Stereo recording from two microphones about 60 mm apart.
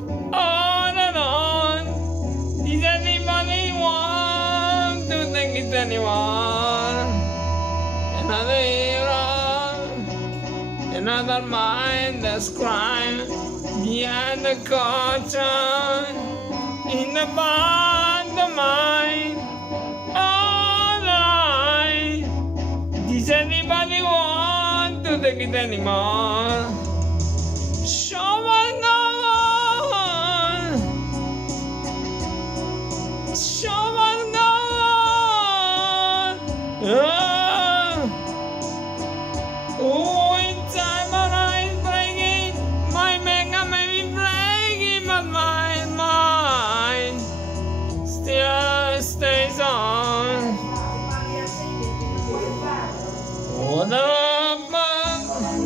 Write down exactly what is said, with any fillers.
On and on. Does anybody want to think it's anyone? Another hero, another mindless crime behind the curtain, in the pantomime. All right. Does anybody want to take it anymore? Show must go on. Show must go on. Oh, oh, in time my eyes breaking, my makeup may be breaking, but my mind still stays on. What up?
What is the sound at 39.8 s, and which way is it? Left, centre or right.
Music, left.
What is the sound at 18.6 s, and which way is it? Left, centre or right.
Music, left.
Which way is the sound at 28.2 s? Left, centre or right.
Centre.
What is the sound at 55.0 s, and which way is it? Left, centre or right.
Music, left.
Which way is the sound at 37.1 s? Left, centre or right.
Left.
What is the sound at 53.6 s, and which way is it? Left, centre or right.
Music, left.